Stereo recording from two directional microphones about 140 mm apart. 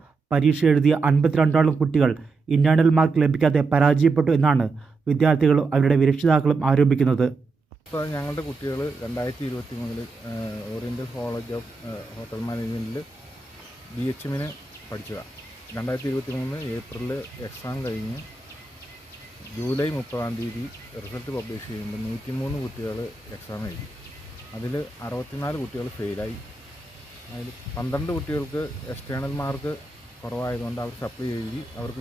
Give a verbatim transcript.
പരീക്ഷ എഴുതിയ അൻപത്തിരണ്ടോളം കുട്ടികൾ ഇന്റേണൽ മാർക്ക് ലഭിക്കാതെ പരാജയപ്പെട്ടു എന്നാണ് വിദ്യാർത്ഥികളും അവരുടെ രക്ഷിതാക്കളും ആരോപിക്കുന്നത്. ഇപ്പോൾ ഞങ്ങളുടെ കുട്ടികൾ രണ്ടായിരത്തി ഇരുപത്തി മൂന്നിൽ oriental college of hotel മാനേജ്മെൻറ്റിൽ B H എമ്മിന് പഠിച്ചതാണ്. രണ്ടായിരത്തി ഇരുപത്തി മൂന്ന് ഏപ്രിലിൽ എക്സാം കഴിഞ്ഞ് ജൂലൈ മുപ്പതാം തീയതി റിസൾട്ട് പബ്ലിഷ് ചെയ്യുമ്പോൾ നൂറ്റിമൂന്ന് കുട്ടികൾ എക്സാം എഴുതി. അതിൽ അറുപത്തിനാല് കുട്ടികൾ ഫെയിലായി. അതിൽ പന്ത്രണ്ട് കുട്ടികൾക്ക് എക്സ്റ്റേണൽ മാർക്ക് കുറവായതുകൊണ്ട് അവർ സപ്ലൈ എഴുതി. അവർക്ക്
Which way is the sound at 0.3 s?
10° right (ahead or behind).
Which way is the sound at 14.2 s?
20° left (ahead or behind).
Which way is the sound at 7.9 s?
20° left (ahead or behind).